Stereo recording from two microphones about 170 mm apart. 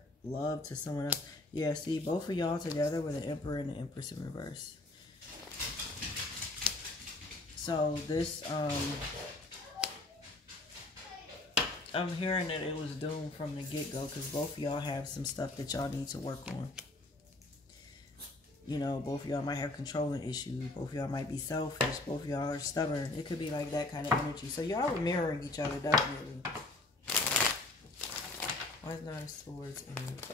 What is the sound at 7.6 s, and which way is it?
Speech, 25° left (ahead or behind).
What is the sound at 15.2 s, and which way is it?
Speech, 25° left (ahead or behind).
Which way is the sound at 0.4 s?
20° left (ahead or behind).